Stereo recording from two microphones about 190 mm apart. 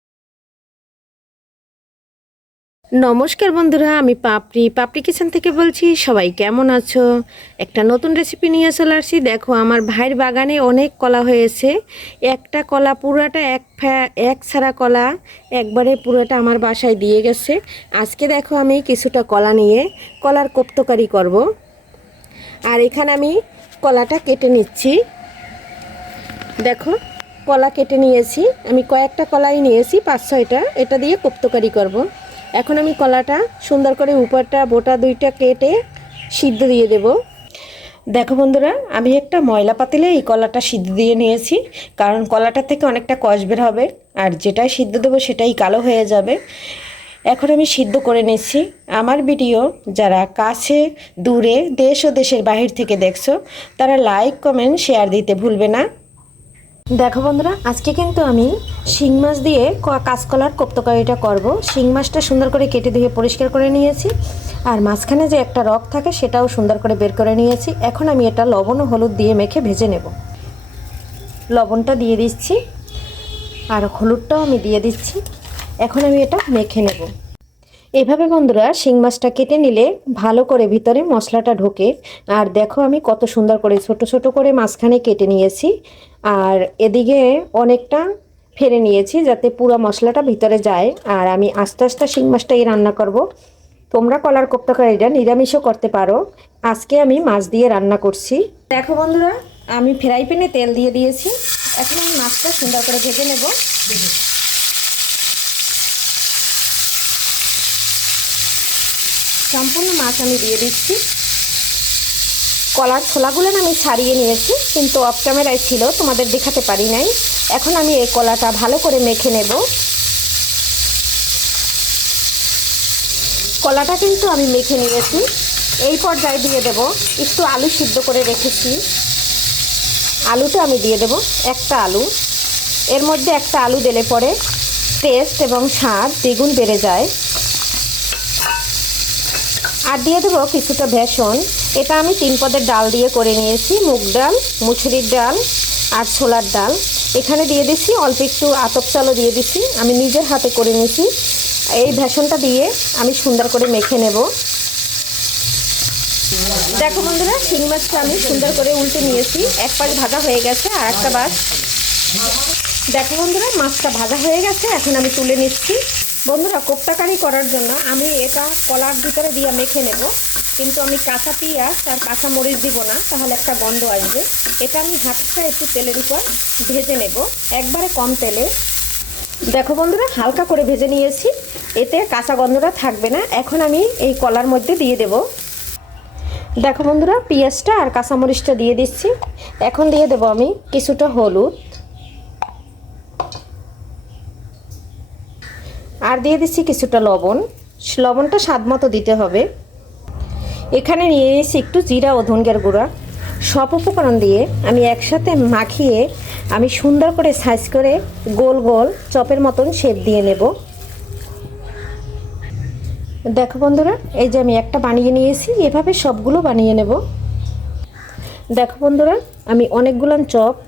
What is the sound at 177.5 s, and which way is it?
Stir, 25° left (ahead or behind).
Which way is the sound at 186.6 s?
5° right (ahead or behind).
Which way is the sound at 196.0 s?
20° right (ahead or behind).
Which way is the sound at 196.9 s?
15° right (ahead or behind).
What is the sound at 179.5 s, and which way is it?
Stir, 15° left (ahead or behind).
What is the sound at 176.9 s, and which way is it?
Stir, 35° left (ahead or behind).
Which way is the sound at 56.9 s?
5° right (ahead or behind).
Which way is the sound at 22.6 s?
20° right (ahead or behind).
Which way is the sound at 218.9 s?
5° right (ahead or behind).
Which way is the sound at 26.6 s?
20° right (ahead or behind).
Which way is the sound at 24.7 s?
35° right (ahead or behind).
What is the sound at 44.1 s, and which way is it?
A woman's voice, 5° right (ahead or behind).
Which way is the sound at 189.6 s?
20° right (ahead or behind).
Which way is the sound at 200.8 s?
5° right (ahead or behind).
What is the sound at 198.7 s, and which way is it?
A woman's voice, 20° right (ahead or behind).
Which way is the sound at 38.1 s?
Centre (ahead or behind).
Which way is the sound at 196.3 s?
Centre (ahead or behind).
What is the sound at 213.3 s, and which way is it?
A woman's voice, 15° right (ahead or behind).